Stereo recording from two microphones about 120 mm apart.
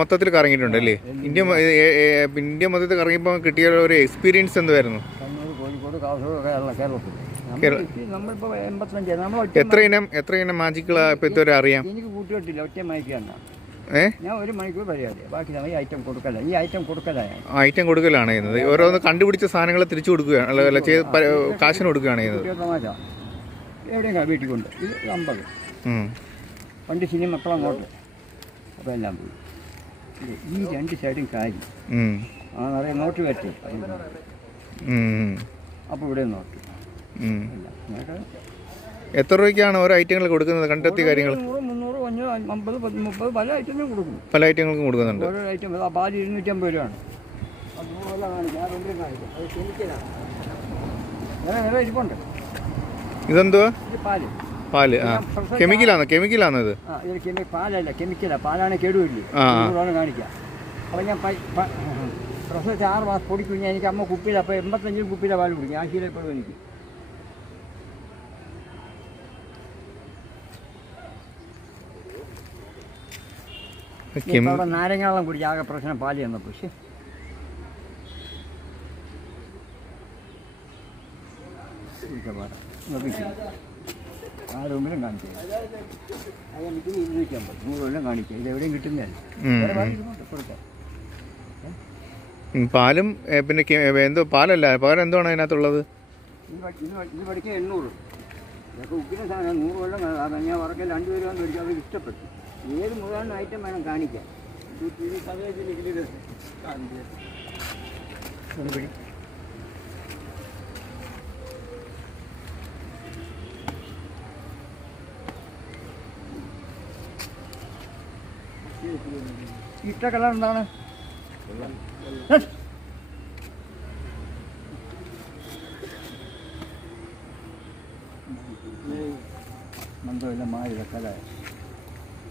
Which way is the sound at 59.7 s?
25° right (ahead or behind).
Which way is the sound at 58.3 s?
30° right (ahead or behind).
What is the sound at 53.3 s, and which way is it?
Speech, 10° right (ahead or behind).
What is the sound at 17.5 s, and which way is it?
Speech, 10° right (ahead or behind).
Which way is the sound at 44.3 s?
5° right (ahead or behind).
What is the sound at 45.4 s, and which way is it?
Speech, 30° right (ahead or behind).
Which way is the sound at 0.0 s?
5° right (ahead or behind).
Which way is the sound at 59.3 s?
10° right (ahead or behind).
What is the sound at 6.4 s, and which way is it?
Speech, 25° right (ahead or behind).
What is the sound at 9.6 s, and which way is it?
Speech, 10° right (ahead or behind).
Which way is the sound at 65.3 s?
20° right (ahead or behind).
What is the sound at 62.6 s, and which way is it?
Speech, 25° right (ahead or behind).